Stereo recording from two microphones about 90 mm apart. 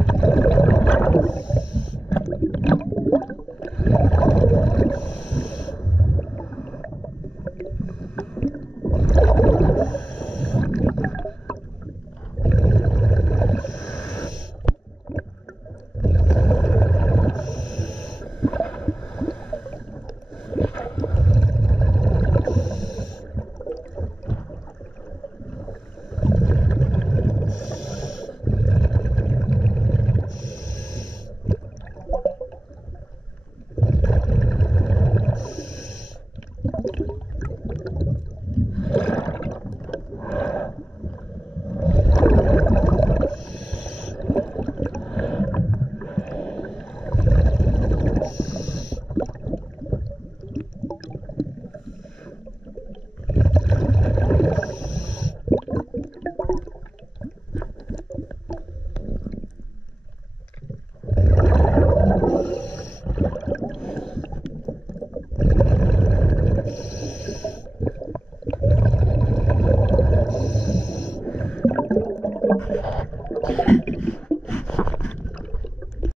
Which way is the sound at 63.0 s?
10° left (ahead or behind).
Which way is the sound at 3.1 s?
35° left (ahead or behind).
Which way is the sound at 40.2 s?
5° left (ahead or behind).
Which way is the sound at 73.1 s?
25° left (ahead or behind).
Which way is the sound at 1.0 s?
30° left (ahead or behind).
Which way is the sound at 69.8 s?
10° left (ahead or behind).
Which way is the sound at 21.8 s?
5° left (ahead or behind).